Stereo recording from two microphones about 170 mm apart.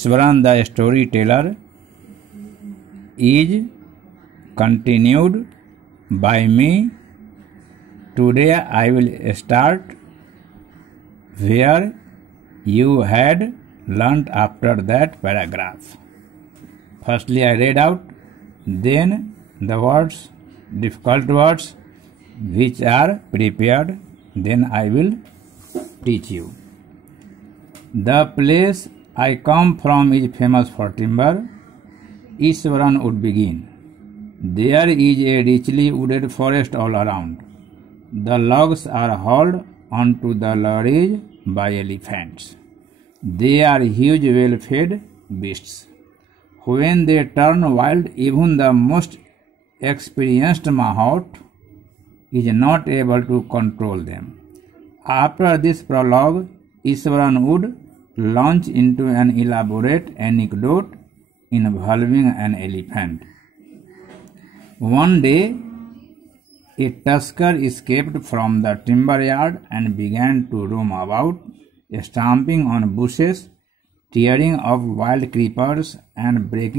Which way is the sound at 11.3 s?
35° right (ahead or behind).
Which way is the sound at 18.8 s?
25° right (ahead or behind).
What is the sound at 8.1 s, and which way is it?
Speech, 35° right (ahead or behind).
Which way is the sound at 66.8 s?
25° right (ahead or behind).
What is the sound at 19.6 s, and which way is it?
Speech, 25° right (ahead or behind).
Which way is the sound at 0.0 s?
40° right (ahead or behind).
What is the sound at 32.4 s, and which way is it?
Speech, 25° right (ahead or behind).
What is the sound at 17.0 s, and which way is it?
Speech, 35° right (ahead or behind).